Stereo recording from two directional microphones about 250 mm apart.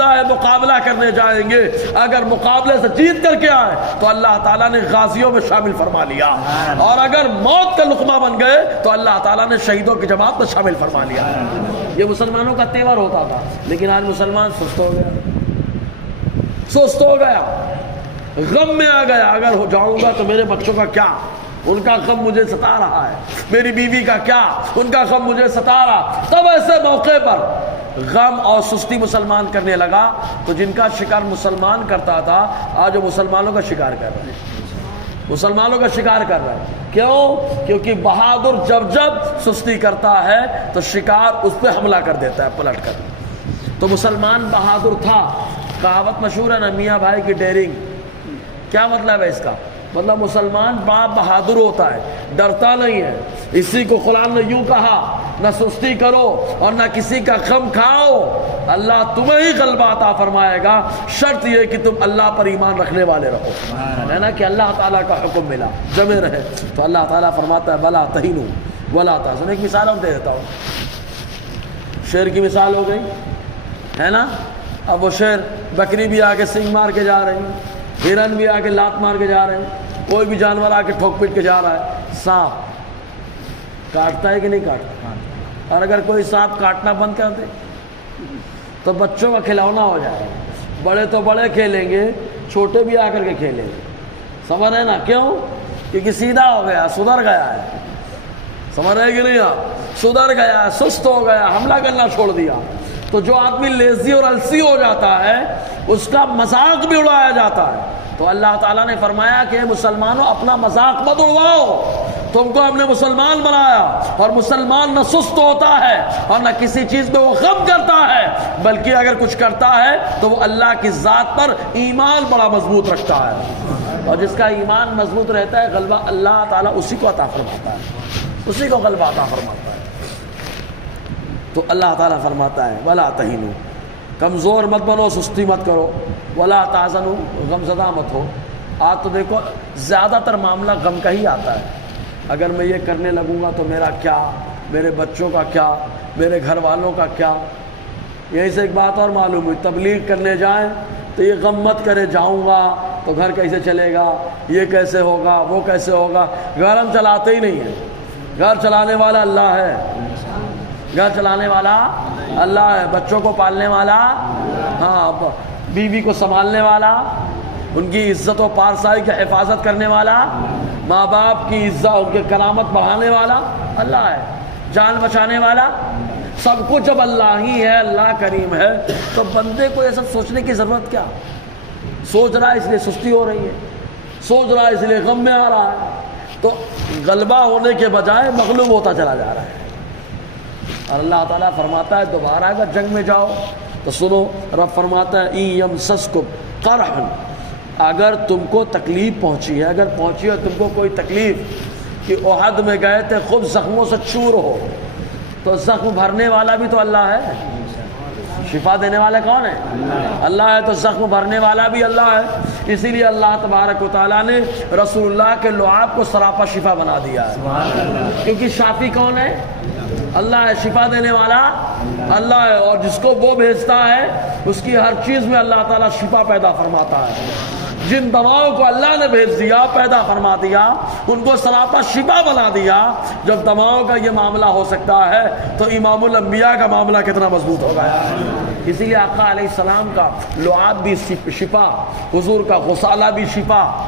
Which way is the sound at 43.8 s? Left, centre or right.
Right.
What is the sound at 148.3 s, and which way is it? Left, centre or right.
A man's voice, right.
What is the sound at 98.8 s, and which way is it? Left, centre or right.
A man's voice, right.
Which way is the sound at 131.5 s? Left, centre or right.
Right.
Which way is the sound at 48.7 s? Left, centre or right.
Right.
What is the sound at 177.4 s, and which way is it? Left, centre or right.
A man's voice, right.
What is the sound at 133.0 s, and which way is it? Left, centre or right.
A man's voice, right.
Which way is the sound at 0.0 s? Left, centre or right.
Right.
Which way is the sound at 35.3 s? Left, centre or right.
Right.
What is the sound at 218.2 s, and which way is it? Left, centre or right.
A man's voice, right.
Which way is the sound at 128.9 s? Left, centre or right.
Right.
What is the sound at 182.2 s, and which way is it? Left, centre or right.
A man's voice, right.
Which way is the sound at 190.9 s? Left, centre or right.
Right.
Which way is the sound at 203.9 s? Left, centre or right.
Right.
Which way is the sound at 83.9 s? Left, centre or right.
Right.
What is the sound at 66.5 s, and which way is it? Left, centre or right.
A man's voice, right.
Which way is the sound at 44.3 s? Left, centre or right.
Right.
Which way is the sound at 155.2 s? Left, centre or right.
Right.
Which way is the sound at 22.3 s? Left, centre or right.
Right.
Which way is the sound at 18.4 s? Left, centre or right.
Right.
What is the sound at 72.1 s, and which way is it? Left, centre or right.
A man's voice, right.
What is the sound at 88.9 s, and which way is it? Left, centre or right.
A man's voice, right.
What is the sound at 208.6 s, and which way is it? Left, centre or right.
A man's voice, right.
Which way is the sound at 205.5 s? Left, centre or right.
Right.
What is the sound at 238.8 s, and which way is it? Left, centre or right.
A man's voice, right.